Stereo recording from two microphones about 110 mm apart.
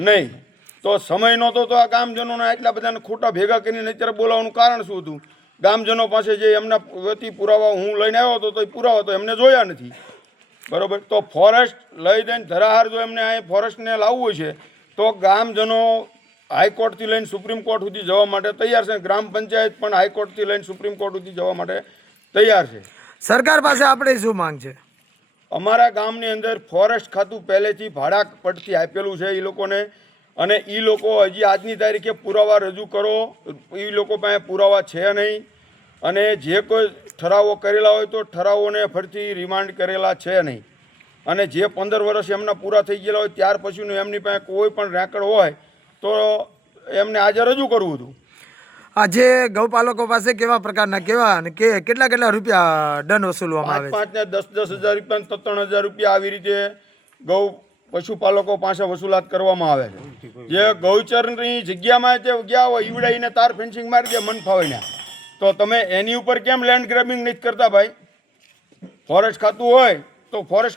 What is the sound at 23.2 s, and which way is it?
Speech, 15° right (ahead or behind).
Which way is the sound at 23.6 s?
15° right (ahead or behind).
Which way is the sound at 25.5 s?
50° left (ahead or behind).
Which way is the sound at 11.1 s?
45° left (ahead or behind).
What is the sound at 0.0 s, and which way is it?
Speech, 50° left (ahead or behind).